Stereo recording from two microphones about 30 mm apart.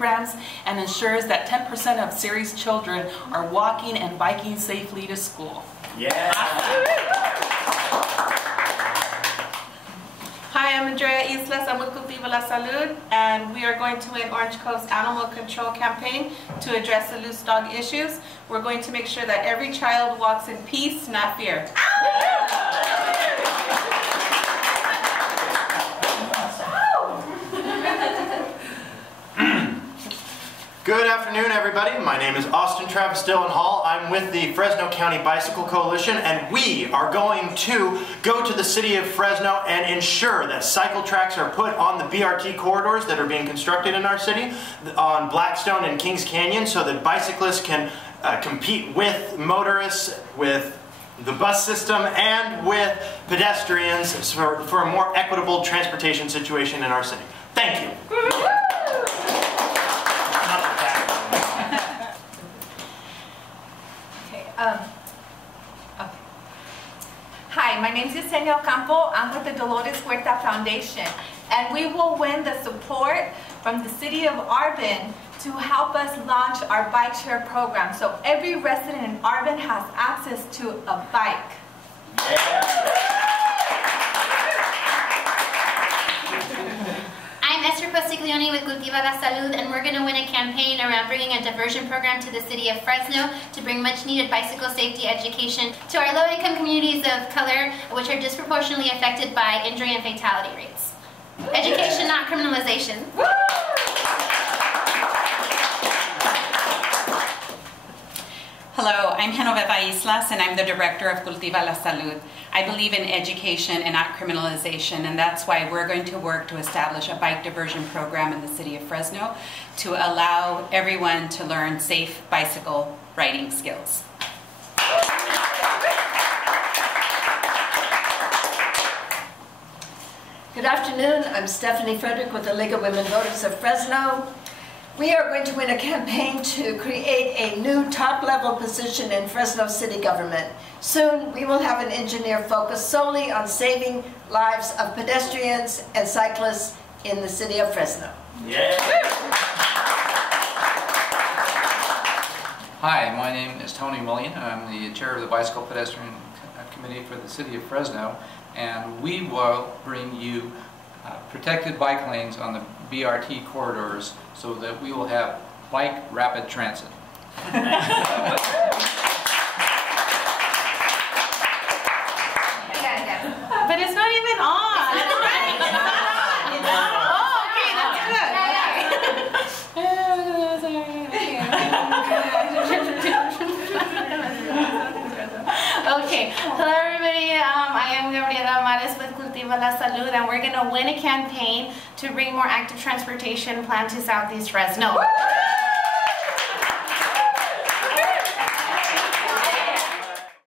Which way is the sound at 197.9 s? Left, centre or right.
Left.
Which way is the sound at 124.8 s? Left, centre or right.
Left.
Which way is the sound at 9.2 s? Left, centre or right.
Right.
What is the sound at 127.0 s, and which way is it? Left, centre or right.
Clapping, left.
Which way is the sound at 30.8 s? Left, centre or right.
Centre.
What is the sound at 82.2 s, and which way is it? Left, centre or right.
Clapping, left.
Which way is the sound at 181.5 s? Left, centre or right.
Left.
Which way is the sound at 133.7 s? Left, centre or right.
Centre.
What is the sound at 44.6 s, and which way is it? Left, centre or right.
Speech, centre.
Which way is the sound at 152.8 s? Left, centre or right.
Centre.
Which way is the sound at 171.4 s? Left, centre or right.
Left.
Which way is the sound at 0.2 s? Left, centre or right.
Centre.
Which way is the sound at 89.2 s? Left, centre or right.
Centre.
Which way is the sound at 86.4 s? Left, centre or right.
Centre.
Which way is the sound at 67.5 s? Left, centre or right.
Centre.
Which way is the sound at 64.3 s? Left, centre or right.
Centre.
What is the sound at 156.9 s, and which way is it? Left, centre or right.
Speech, centre.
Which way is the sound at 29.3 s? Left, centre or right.
Centre.